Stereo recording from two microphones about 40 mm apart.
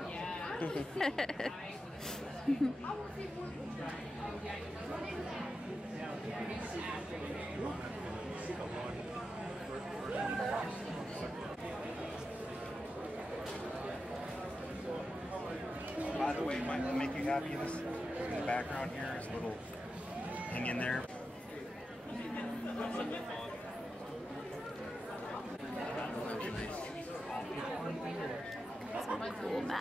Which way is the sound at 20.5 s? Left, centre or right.
Left.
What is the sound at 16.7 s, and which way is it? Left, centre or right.
Speech, left.